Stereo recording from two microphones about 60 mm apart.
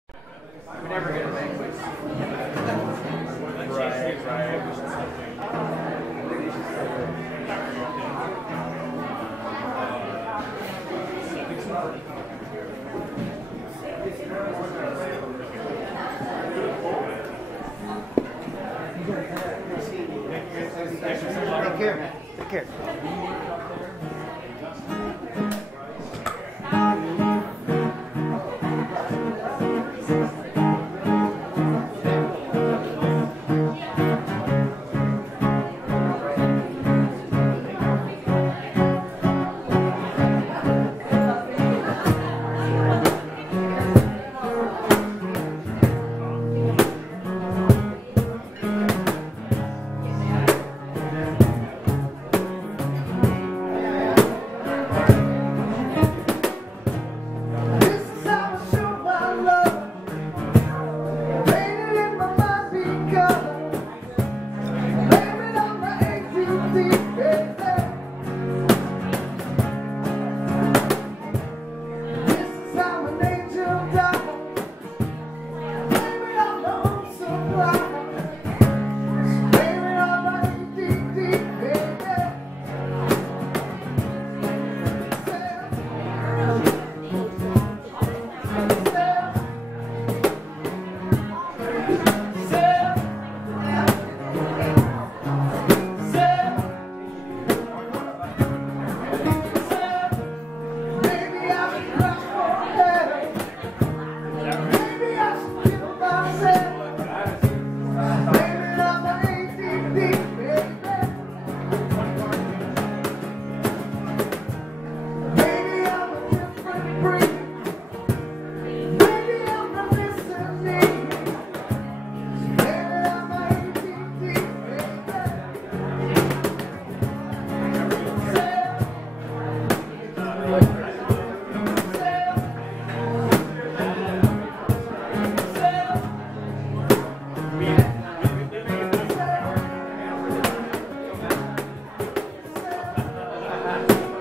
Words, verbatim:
I'm never going to banquet. Right, right. Take care, man. Take care.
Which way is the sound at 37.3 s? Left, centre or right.
Left.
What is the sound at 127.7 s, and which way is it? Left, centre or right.
Music, centre.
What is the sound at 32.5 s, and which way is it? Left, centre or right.
Music, centre.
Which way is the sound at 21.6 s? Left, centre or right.
Centre.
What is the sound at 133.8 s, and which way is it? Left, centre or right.
Music, centre.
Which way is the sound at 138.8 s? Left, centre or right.
Centre.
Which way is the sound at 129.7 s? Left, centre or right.
Centre.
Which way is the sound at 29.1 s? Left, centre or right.
Centre.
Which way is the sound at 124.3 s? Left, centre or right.
Centre.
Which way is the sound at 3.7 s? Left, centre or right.
Centre.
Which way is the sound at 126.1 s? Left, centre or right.
Centre.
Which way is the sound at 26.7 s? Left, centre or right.
Left.